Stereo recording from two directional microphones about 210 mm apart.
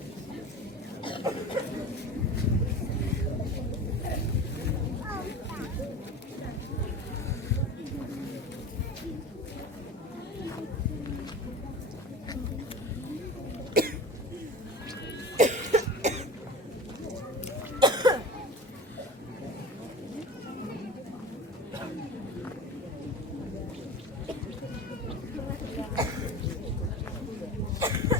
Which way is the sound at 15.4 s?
35° right (ahead or behind).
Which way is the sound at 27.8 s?
10° right (ahead or behind).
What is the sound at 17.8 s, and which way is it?
Cough, 20° right (ahead or behind).